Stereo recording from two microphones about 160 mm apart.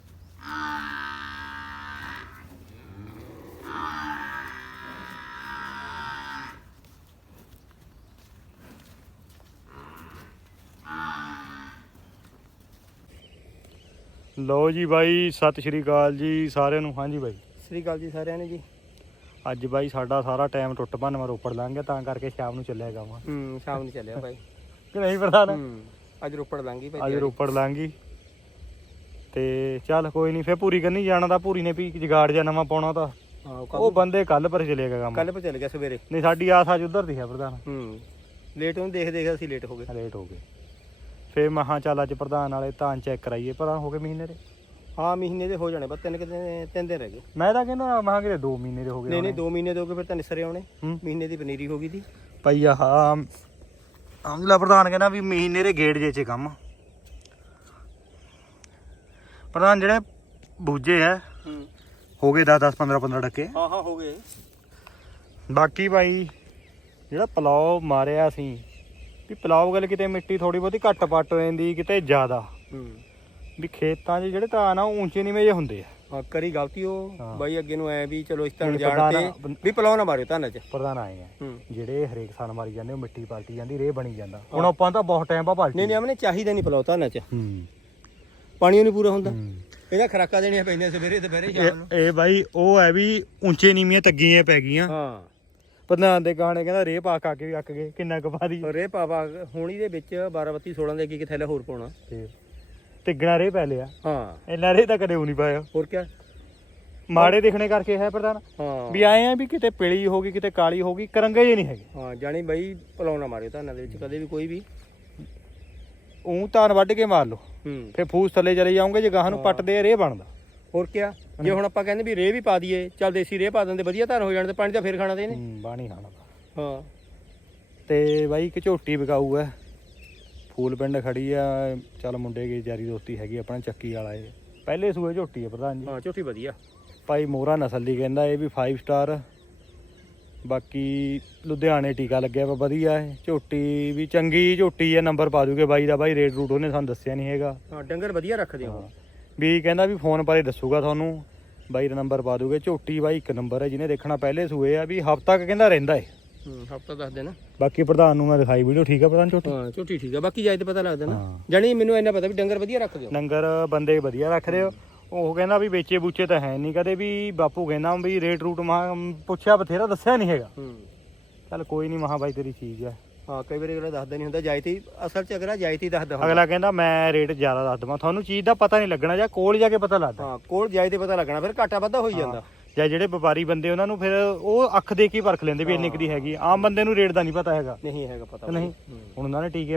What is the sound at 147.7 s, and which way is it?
Speech, 10° right (ahead or behind).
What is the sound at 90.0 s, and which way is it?
Speech, 65° right (ahead or behind).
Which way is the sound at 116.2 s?
Centre (ahead or behind).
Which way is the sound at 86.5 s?
20° right (ahead or behind).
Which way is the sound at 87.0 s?
Centre (ahead or behind).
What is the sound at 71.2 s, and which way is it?
Speech, 5° left (ahead or behind).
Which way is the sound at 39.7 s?
Centre (ahead or behind).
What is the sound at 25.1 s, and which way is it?
A man's voice, 5° left (ahead or behind).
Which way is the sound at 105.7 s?
10° right (ahead or behind).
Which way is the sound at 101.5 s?
15° right (ahead or behind).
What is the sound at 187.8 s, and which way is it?
Speech, 20° left (ahead or behind).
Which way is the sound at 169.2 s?
25° right (ahead or behind).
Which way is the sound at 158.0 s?
55° left (ahead or behind).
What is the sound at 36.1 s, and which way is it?
Speech, 5° left (ahead or behind).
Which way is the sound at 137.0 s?
5° left (ahead or behind).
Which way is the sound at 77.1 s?
5° right (ahead or behind).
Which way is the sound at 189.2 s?
Centre (ahead or behind).